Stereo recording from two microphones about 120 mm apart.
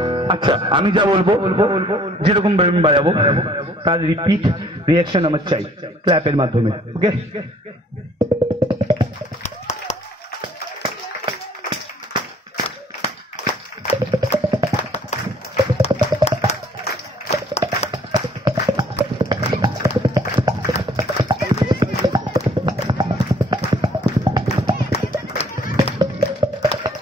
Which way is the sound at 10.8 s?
45° right (ahead or behind).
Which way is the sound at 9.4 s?
75° left (ahead or behind).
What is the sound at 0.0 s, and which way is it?
Speech, 45° right (ahead or behind).